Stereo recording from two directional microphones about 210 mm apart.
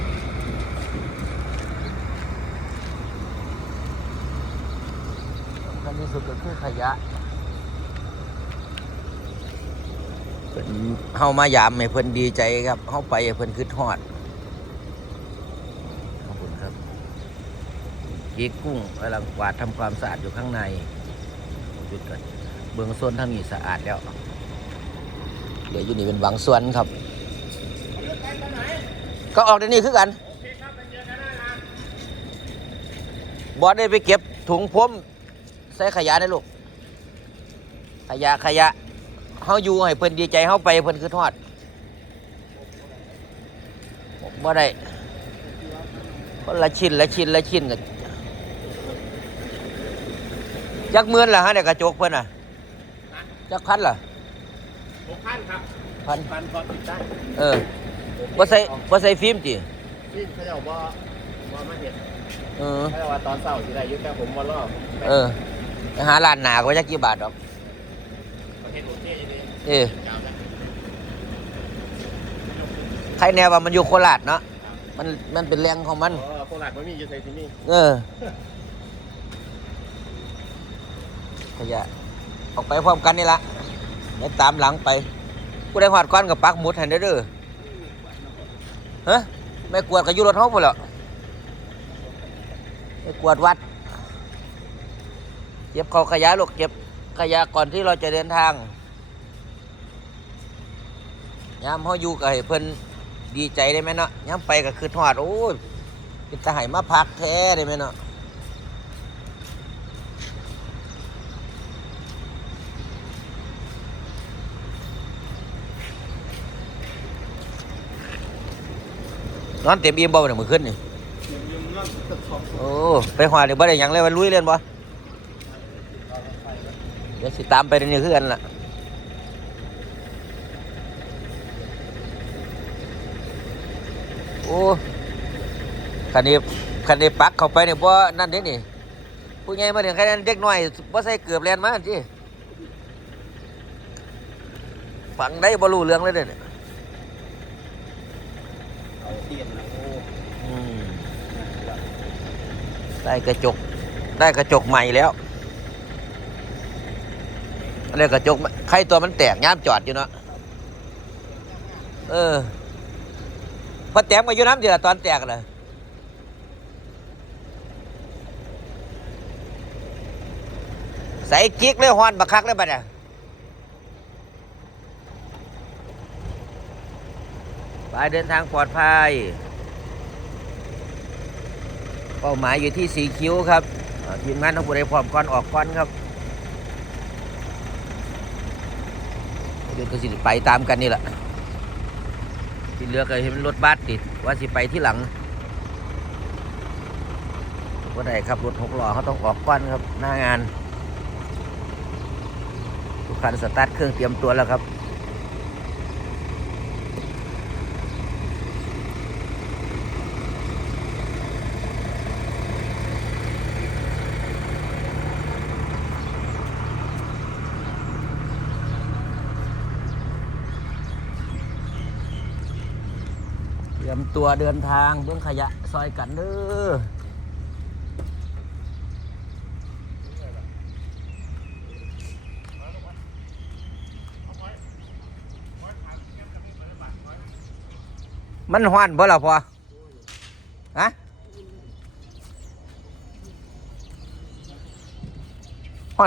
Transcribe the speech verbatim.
สำคัญที่สุดก็คือขยะเป็นเฮามายามให้เพิ่นดีใจครับเฮาไปให้เพิ่นคิดฮอดขอบคุณครับกีกุ้งกำลังกวาดทำความสะอาดอยู่ข้างในหยุดก่อนเบื้องส่วนทางนี้สะอาดแล้วเดี๋ยวอยู่นี่เป็นบางส่วนครับก็ออกเดี๋ยวนี้คือกันบอสได้ไปเก็บถุงพรมใส่ขยะได้ลูกขยะขยะเฮาอยู่ให้เพิ่นดีใจเฮาไปเพิ่นคือทอดบ่ได้คนละชิ้นละชิ้นละชิ้นจักหมื่นล่ะฮะเนี่ยกระจกเพิ่นน่ะจักพันล่ะหกพันครับพันพันพอติดได้เออบ่ใส่บ่ใส่ฟิล์มติฟิล์มเขาเจ้าบ่บ่มาเฮ็ดเออเขาว่าตอนเช้าสิได้อยู่แต่ผมบ่รอเออไปหาร้านหน้าก็จักกี่บาทดอกเฮ็ดโอเคอยู่ดิเออใครแนวว่ามันอยู่โคราชเนาะมันมันเป็นแรงของมันเออโคราชบ่มีอยู่ไสที่นี่เออขยะออกไปพร้อมกันนี่ละเดี๋ยวตามหลังไปกูได้หอดก้อนกับปักหมุดให้เด้อฮะไม่กวดกับยูรถฮอปเลยไม่กวดวัดเก็บเขาขยะลูกเก็บขยะก่อนที่เราจะเดินทางยามเขาอยู่กับเพิ่นดีใจได้ไหมเนาะยามไปก็คือทอดโอ้ยเป็นตาไหมาพักแท้ได้ไหมเนาะนอนเต็มอิ่มบ่เนี่ยมือขึ้นนี่โอ้ไปหวานเดี๋ยวบ่ได้ยังเลยวันลุยเล่นบ่เดี๋ยวสิตามไปเดี๋ยวนี้คือกันล่ะโอ้คันนี้คันนี้ปักเข้าไปเนี่ยบ่นั่นเด้นี่ผู้ใหญ่มาถึงแค่นั้นเด็กน้อยบ่ใส่เกือบแลนมาจิฝังได้บ่รู้เรื่องเลยเด้เนี่ยได้กระจกได้กระจกใหม่แล้วอะไรกระจกใครตัวมันแตกย่ามจอดอยู่เนาะเออพอแตกมาอยู่น้ำเดือดตอนแตกเลยใส่กิ๊กเลยฮอนบักคักเลยบัดเนี่ยไปเดินทางปลอดภัยเป้าหมายอยู่ที่สีคิ้วครับทีมงานต้องผู้ใดพร้อมก่อนออกก่อนครับเดี๋ยวก็สิไปตามกันนี่แหละที่เรือก็เห็นรถบัสติดว่าสิไปที่หลังก็ได้ครับรถหกล้อเขาต้องออกก่อนครับหน้างานทุกคันสตาร์ทเครื่องเตรียมตัวแล้วครับเตรียมตัวเดินทางเบื้องขยะซอยกันเด้อมันฮ้อนบ่ล่ะพอฮะฮ้อน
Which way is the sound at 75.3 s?
20° right (ahead or behind).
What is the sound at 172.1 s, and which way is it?
Speech, 20° left (ahead or behind).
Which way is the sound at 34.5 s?
5° left (ahead or behind).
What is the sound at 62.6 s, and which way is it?
A man's voice, 25° left (ahead or behind).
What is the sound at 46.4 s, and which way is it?
A man's voice, 10° left (ahead or behind).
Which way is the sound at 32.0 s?
60° left (ahead or behind).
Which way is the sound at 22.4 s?
Centre (ahead or behind).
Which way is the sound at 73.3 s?
15° left (ahead or behind).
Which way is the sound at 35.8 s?
5° left (ahead or behind).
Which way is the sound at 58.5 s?
10° left (ahead or behind).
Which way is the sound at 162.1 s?
15° left (ahead or behind).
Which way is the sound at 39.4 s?
Centre (ahead or behind).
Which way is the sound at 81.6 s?
15° left (ahead or behind).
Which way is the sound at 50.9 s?
15° left (ahead or behind).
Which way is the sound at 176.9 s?
Centre (ahead or behind).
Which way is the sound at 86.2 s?
10° left (ahead or behind).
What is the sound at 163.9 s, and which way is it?
A man's voice, 10° left (ahead or behind).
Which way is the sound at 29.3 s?
Centre (ahead or behind).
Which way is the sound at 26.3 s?
Centre (ahead or behind).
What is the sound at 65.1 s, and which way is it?
A man's voice, 20° left (ahead or behind).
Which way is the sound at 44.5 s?
5° right (ahead or behind).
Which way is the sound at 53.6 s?
20° left (ahead or behind).